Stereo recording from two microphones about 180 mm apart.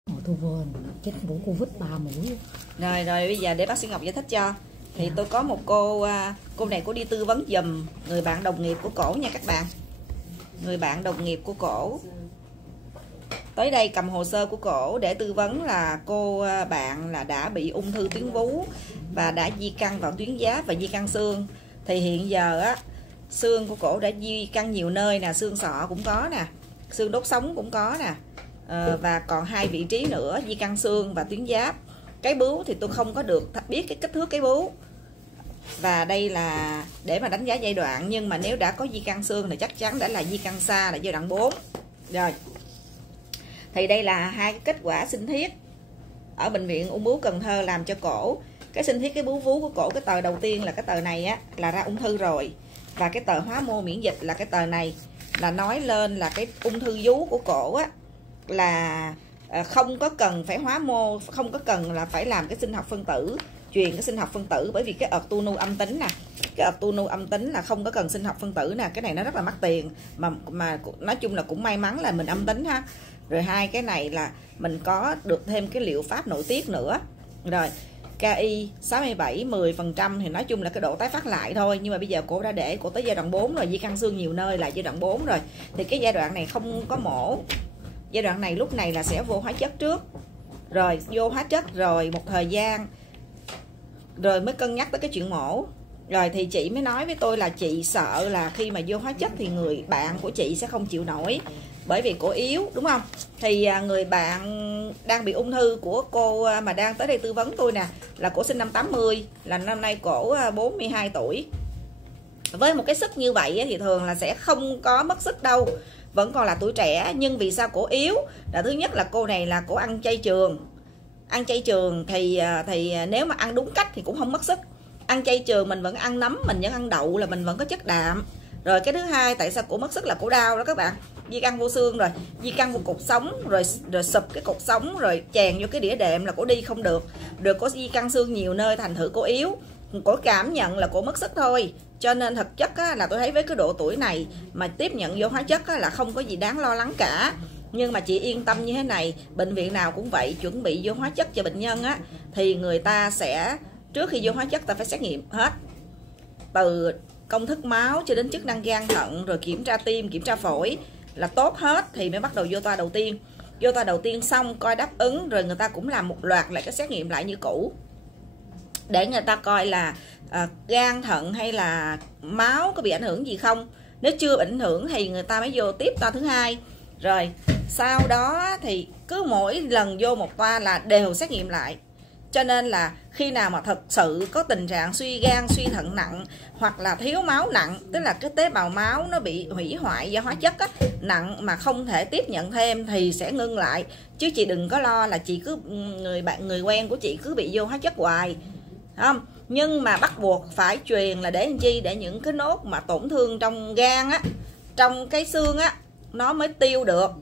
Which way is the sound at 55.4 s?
25° left (ahead or behind).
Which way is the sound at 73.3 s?
55° right (ahead or behind).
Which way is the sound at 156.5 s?
Centre (ahead or behind).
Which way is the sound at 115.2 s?
Centre (ahead or behind).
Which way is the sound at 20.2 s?
Centre (ahead or behind).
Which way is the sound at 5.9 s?
35° left (ahead or behind).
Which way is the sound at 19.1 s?
35° left (ahead or behind).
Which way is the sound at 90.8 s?
40° left (ahead or behind).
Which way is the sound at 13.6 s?
30° left (ahead or behind).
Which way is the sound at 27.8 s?
50° right (ahead or behind).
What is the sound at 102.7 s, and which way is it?
Speech, 25° left (ahead or behind).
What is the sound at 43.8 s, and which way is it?
A woman's voice, 50° left (ahead or behind).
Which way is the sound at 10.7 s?
40° left (ahead or behind).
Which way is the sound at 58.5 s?
40° left (ahead or behind).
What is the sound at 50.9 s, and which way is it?
A woman's voice, 45° left (ahead or behind).